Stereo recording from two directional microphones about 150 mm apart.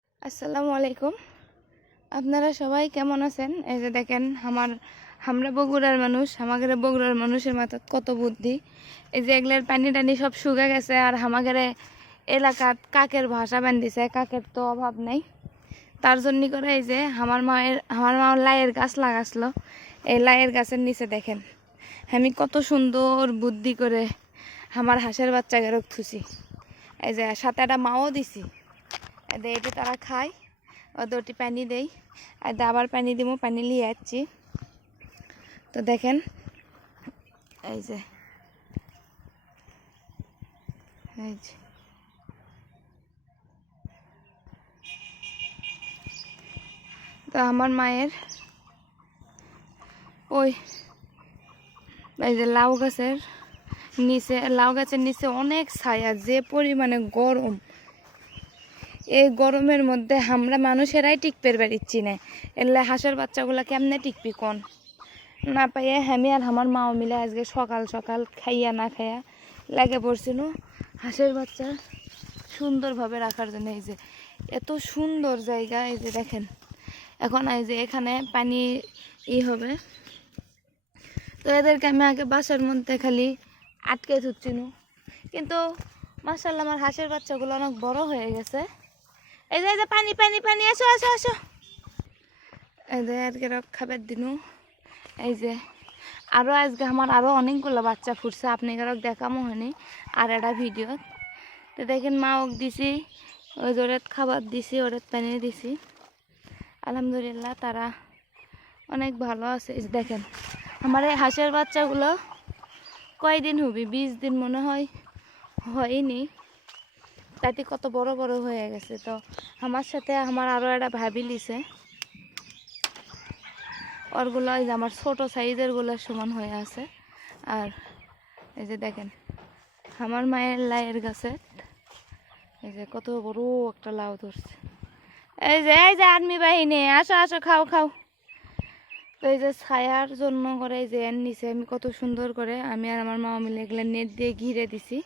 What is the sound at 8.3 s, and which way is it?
Speech, 10° right (ahead or behind).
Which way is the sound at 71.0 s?
10° right (ahead or behind).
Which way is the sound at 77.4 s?
40° right (ahead or behind).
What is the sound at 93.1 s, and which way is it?
Speech, 50° right (ahead or behind).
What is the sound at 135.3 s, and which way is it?
Speech, 35° right (ahead or behind).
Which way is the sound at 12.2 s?
30° right (ahead or behind).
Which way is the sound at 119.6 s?
10° right (ahead or behind).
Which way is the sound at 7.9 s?
25° right (ahead or behind).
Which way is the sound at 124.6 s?
30° right (ahead or behind).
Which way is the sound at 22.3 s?
40° right (ahead or behind).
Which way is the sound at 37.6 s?
25° right (ahead or behind).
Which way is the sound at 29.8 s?
40° right (ahead or behind).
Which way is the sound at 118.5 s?
20° right (ahead or behind).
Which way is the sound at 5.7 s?
25° right (ahead or behind).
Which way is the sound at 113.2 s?
35° right (ahead or behind).